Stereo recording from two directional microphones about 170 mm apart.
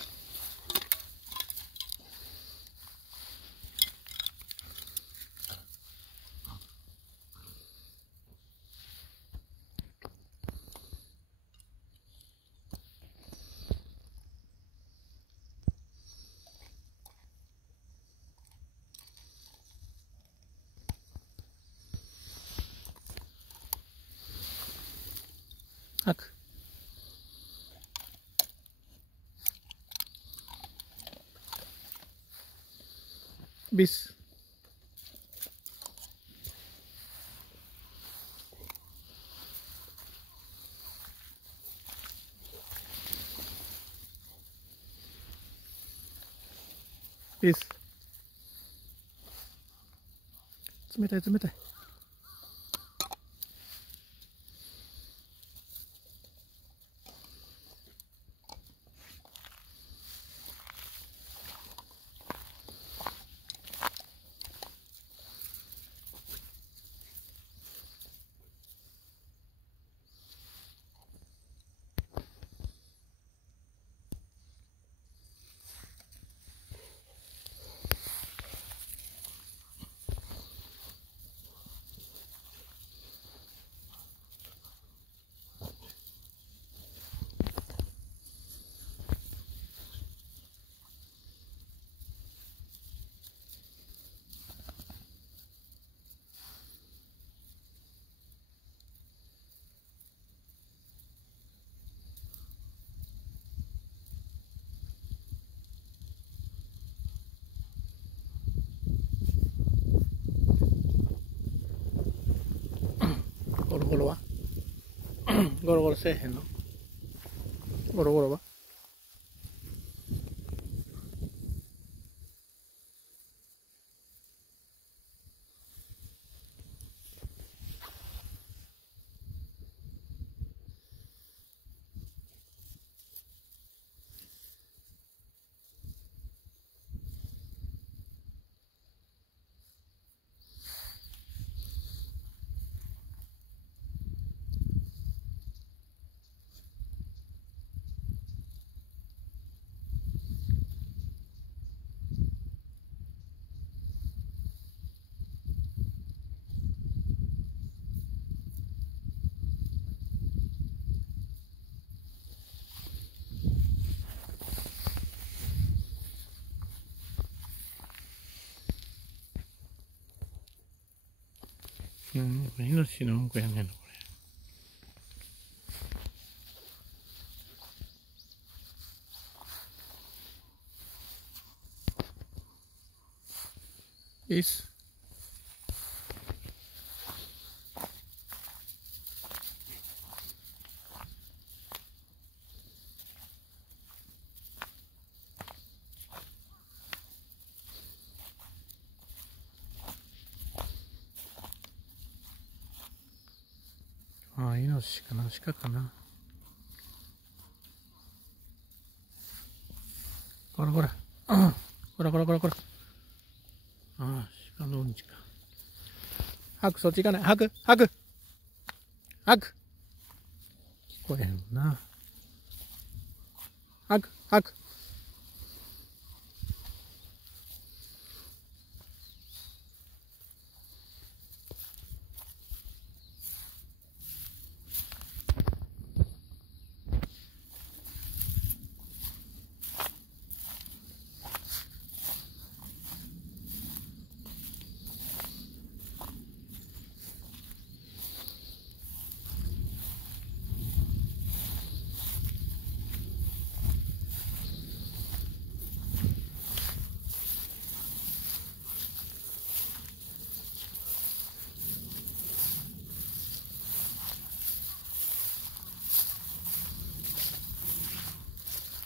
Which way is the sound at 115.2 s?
Centre (ahead or behind).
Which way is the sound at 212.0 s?
5° right (ahead or behind).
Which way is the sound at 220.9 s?
20° right (ahead or behind).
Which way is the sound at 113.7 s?
15° right (ahead or behind).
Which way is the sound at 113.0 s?
5° right (ahead or behind).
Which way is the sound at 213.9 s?
Centre (ahead or behind).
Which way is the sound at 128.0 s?
40° right (ahead or behind).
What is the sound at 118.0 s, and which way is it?
Speech, 10° right (ahead or behind).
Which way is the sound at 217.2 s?
Centre (ahead or behind).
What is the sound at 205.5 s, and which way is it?
Speech, centre (ahead or behind).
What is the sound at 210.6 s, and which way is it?
Speech, 15° right (ahead or behind).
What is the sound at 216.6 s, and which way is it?
Speech, 15° right (ahead or behind).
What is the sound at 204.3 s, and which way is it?
Speech, 10° right (ahead or behind).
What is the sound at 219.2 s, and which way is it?
Speech, 15° right (ahead or behind).